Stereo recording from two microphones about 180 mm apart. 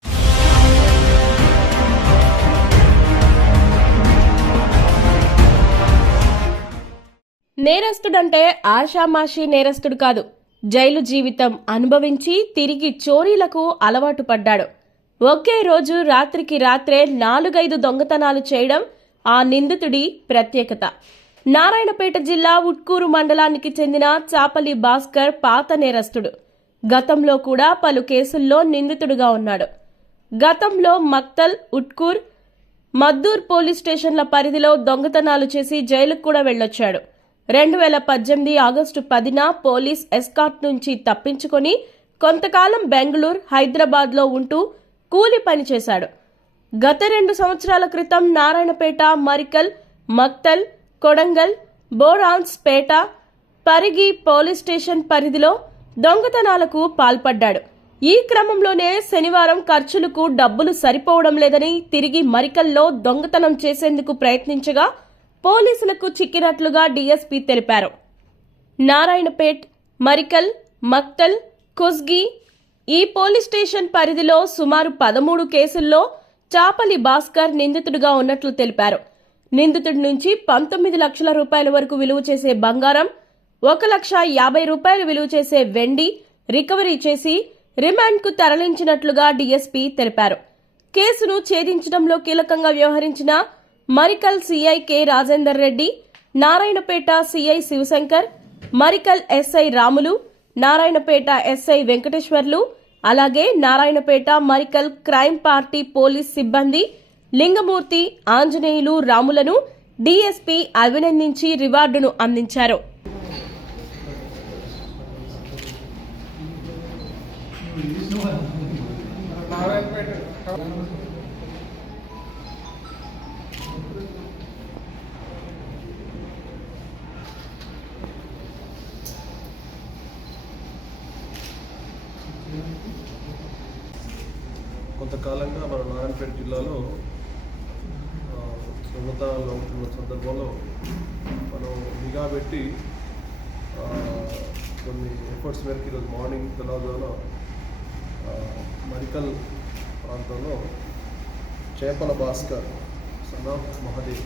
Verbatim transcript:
నేరస్తుడంటే ఆషామాషీ నేరస్తుడు కాదు. జైలు జీవితం అనుభవించి తిరిగి చోరీలకు అలవాటు పడ్డాడు. ఒకే రోజు రాత్రికి రాత్రే నాలుగైదు దొంగతనాలు చేయడం ఆ నిందితుడి ప్రత్యేకత. నారాయణపేట జిల్లా ఉట్కూరు మండలానికి చెందిన చాపలి భాస్కర్ పాత నేరస్తుడు. గతంలో కూడా పలు కేసుల్లో నిందితుడుగా ఉన్నాడు. గతంలో మక్తల్, ఉట్కూర్, మద్దూర్ పోలీస్ స్టేషన్ల పరిధిలో దొంగతనాలు చేసి జైలుకు కూడా వెళ్లొచ్చాడు. రెండు వేల పద్దెనిమిది ఆగస్టు పదిన పోలీస్ ఎస్కార్ట్ నుంచి తప్పించుకొని కొంతకాలం బెంగళూరు, హైదరాబాద్ లో ఉంటూ కూలి పని చేశాడు. గత రెండు సంవత్సరాల క్రితం నారాయణపేట, మరికల్, మక్తల్, కొడంగల్, బోరాన్స్ పేట, పరిగి పోలీస్ స్టేషన్ పరిధిలో దొంగతనాలకు పాల్పడ్డాడు. ఈ క్రమంలోనే శనివారం ఖర్చులకు డబ్బులు సరిపోవడం లేదని తిరిగి మరికల్లో దొంగతనం చేసేందుకు ప్రయత్నించగా పోలీసులకు చిక్కినట్లుగా డీఎస్పీ తెలిపారు. నారాయణపేట్, మరికల్, మక్తల్, కొస్గి ఈ పోలీస్ స్టేషన్ పరిధిలో సుమారు పదమూడు కేసుల్లో చాపలి భాస్కర్ నిందితుడిగా ఉన్నట్లు తెలిపారు. నిందితుడి నుంచి పంతొమ్మిది లక్షల రూపాయల వరకు విలువ చేసే బంగారం, ఒక లక్ష యాభై రూపాయలు విలువ చేసే వెండి రికవరీ చేసి రిమాండ్ కు తరలించినట్లుగా డీఎస్పీ తెలిపారు. కేసును ఛేదించడంలో కీలకంగా వ్యవహరించిన Marikal CI K Rajender Reddy, Narayanpet CI Shivshankar, Marikal SI Ramulu, Narayanpet SI Venkateswarlu, అలాగే Narayanpet Marikal crime party police సిబ్బంది లింగమూర్తి, ఆంజనేయులు, రాములను డీఎస్పీ అభినందించి రివార్డును అందించారు. కొంతకాలంగా మన నారాయణపేట జిల్లాలో దొంగతనాలు ఉంటున్న సందర్భంలో మనం నిఘా పెట్టి కొన్ని ఎఫర్ట్స్ మేరకు ఈరోజు మార్నింగ్ తెల్లవారుజామున మరికల్ ప్రాంతంలో చేపల భాస్కర్ సన్ ఆఫ్ మహదేవ్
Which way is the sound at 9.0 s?
5° left (ahead or behind).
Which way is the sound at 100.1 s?
10° left (ahead or behind).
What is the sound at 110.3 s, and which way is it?
A woman's voice, 5° left (ahead or behind).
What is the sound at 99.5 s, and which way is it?
Speech, 5° left (ahead or behind).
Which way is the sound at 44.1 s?
5° left (ahead or behind).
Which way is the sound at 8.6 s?
15° right (ahead or behind).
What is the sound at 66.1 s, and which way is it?
A woman's voice, 10° left (ahead or behind).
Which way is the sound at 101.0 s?
10° left (ahead or behind).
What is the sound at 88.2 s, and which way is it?
Speech, 10° left (ahead or behind).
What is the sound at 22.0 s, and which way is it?
A woman's voice, 5° left (ahead or behind).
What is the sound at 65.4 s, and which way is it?
A woman's voice, 15° left (ahead or behind).